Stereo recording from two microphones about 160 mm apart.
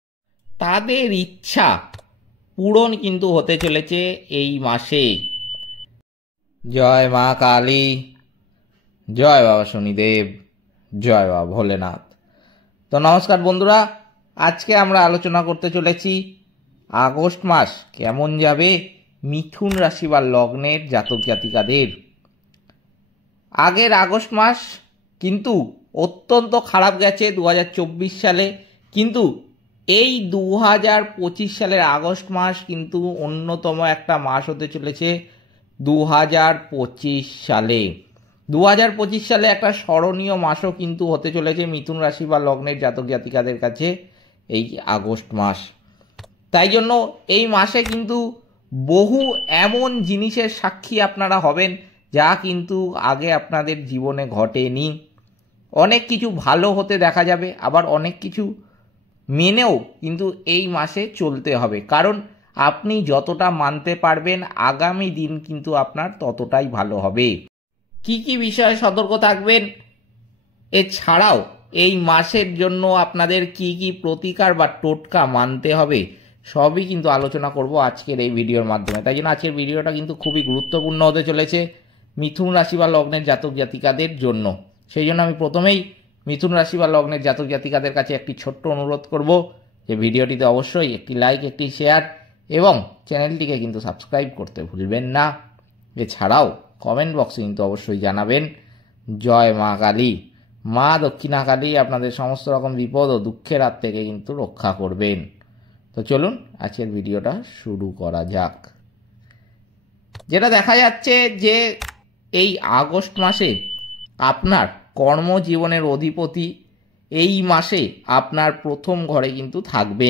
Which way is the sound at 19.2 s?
10° left (ahead or behind).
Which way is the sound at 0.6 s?
40° left (ahead or behind).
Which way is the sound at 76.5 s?
35° left (ahead or behind).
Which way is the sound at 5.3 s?
Centre (ahead or behind).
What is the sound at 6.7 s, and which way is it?
Speech, 35° left (ahead or behind).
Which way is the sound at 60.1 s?
15° left (ahead or behind).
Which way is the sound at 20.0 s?
20° left (ahead or behind).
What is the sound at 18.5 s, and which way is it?
Speech, 25° left (ahead or behind).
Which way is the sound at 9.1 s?
30° left (ahead or behind).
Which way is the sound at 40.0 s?
25° left (ahead or behind).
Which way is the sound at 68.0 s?
35° left (ahead or behind).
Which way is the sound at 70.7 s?
40° left (ahead or behind).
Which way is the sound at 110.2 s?
25° left (ahead or behind).